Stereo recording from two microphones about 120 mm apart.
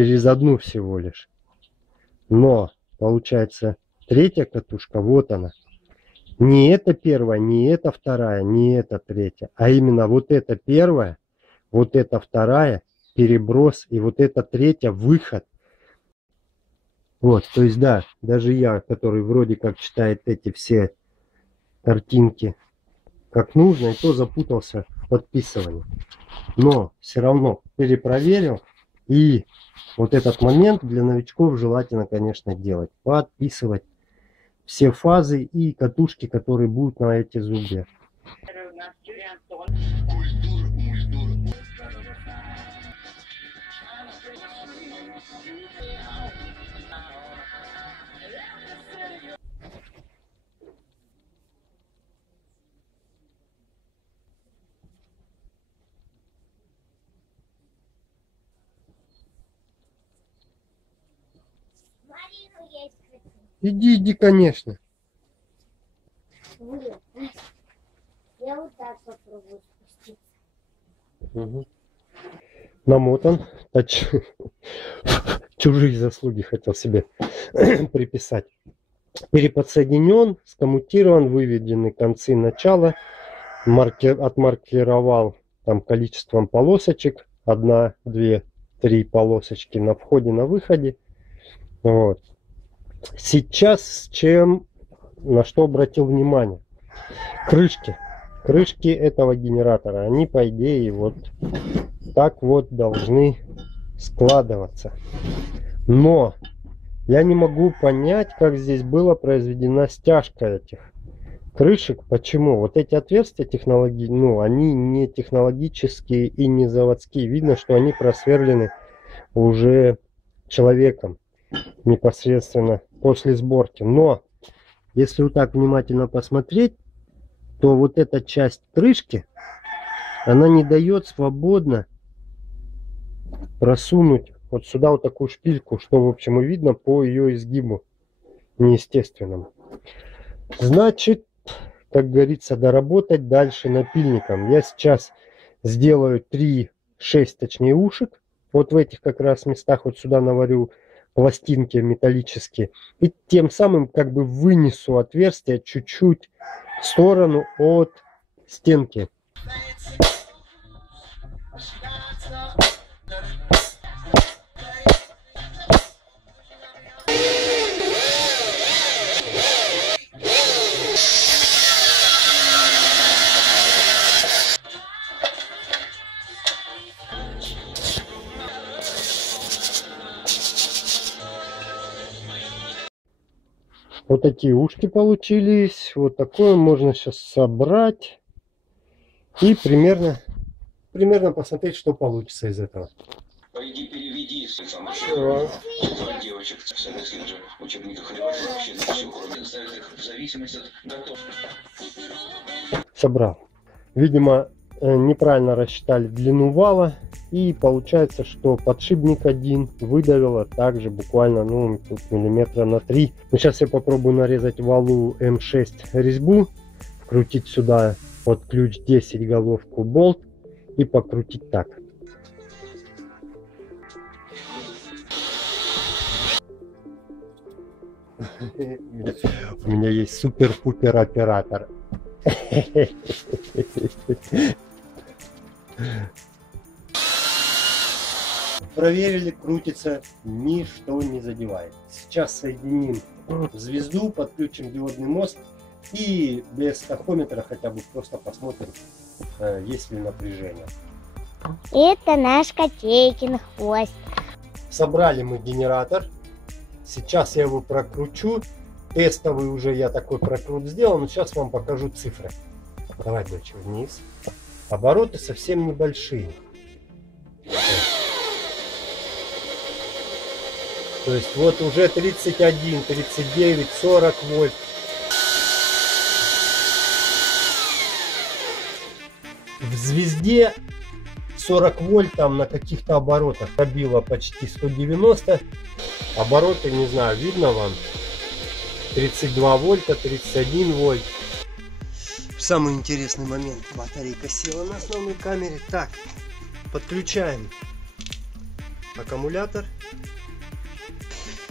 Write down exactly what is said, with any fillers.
через одну всего лишь. Но получается третья катушка, вот она. Не эта первая, не эта вторая, не эта третья, а именно вот эта первая, вот эта вторая, переброс, и вот эта третья, выход. Вот, то есть да, даже я, который вроде как читает эти все картинки как нужно, и то запутался в подписывании. Но все равно перепроверил, и вот этот момент для новичков желательно, конечно, делать. Подписывать все фазы и катушки, которые будут на эти зубья. Иди, иди, конечно. Нет, я вот так попробую спуститься. Угу. Намотан. Тач... Чужие заслуги хотел себе приписать. Переподсоединен, скоммутирован, выведены концы начала. Маркер... Отмаркировал там количеством полосочек. Одна, две, три полосочки на входе, на выходе. Вот. Сейчас чем, на что обратил внимание? Крышки. Крышки этого генератора. Они, по идее, вот так вот должны складываться. Но я не могу понять, как здесь была произведена стяжка этих крышек. Почему? Вот эти отверстия технологии, ну, они не технологические и не заводские. Видно, что они просверлены уже человеком непосредственно после сборки. Но если вот так внимательно посмотреть, то вот эта часть крышки, она не дает свободно просунуть вот сюда вот такую шпильку, что в общем и видно по ее изгибу неестественному. Значит, как говорится, доработать дальше напильником. Я сейчас сделаю три шесть точнее ушек. Вот в этих как раз местах вот сюда наварю пластинки металлические, и тем самым как бы вынесу отверстие чуть-чуть в сторону от стенки. Вот такие ушки получились. Вот такое можно сейчас собрать и примерно, примерно посмотреть, что получится из этого. Пойди переведи девочек в советских же учебниках вообще все, кроме в зависимости от готов. Собрал. Видимо, неправильно рассчитали длину вала, и получается, что подшипник один выдавило также буквально, ну, тут миллиметра на три. Но сейчас я попробую нарезать валу эм шесть резьбу, вкрутить сюда под ключ десять головку болт и покрутить так. У меня есть супер-пупер оператор. Проверили, крутится, ничто не задевает. Сейчас соединим звезду, подключим диодный мост и без тахометра хотя бы просто посмотрим, есть ли напряжение. Это наш котейкин хвост. Собрали мы генератор. Сейчас я его прокручу. Тестовый уже я такой прокрут сделал, но сейчас вам покажу цифры. Давай, дочь, вниз. Обороты совсем небольшие. То есть вот уже тридцать один, тридцать девять, сорок вольт. В звезде сорок вольт там на каких-то оборотах пробило почти сто девяносто. Обороты, не знаю, видно вам? тридцать два вольта, тридцать один вольт. Самый интересный момент. Батарейка села на основной камере. Так, подключаем аккумулятор.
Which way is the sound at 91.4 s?
10° left (ahead or behind).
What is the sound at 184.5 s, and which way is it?
Speech, 10° left (ahead or behind).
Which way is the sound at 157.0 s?
15° left (ahead or behind).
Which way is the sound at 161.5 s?
60° right (ahead or behind).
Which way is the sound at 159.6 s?
50° right (ahead or behind).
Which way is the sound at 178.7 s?
20° right (ahead or behind).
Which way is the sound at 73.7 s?
5° left (ahead or behind).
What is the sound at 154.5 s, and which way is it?
Speech, 5° left (ahead or behind).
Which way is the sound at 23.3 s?
25° left (ahead or behind).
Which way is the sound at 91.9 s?
20° left (ahead or behind).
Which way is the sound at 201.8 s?
50° right (ahead or behind).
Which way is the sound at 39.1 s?
35° right (ahead or behind).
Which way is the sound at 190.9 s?
40° right (ahead or behind).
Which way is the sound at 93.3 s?
10° left (ahead or behind).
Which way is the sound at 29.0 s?
10° left (ahead or behind).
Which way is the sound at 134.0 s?
10° left (ahead or behind).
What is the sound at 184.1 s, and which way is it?
Speech, 25° left (ahead or behind).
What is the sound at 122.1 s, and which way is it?
Speech, 5° left (ahead or behind).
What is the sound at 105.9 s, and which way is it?
Speech, 15° left (ahead or behind).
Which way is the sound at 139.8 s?
5° left (ahead or behind).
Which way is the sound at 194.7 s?
40° right (ahead or behind).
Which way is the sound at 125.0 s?
20° left (ahead or behind).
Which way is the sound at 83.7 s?
5° left (ahead or behind).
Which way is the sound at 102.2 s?
10° left (ahead or behind).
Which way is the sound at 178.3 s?
45° right (ahead or behind).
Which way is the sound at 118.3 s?
10° left (ahead or behind).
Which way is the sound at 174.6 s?
50° right (ahead or behind).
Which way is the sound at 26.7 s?
Centre (ahead or behind).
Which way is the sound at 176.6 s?
50° right (ahead or behind).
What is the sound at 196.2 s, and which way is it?
Speech, 50° right (ahead or behind).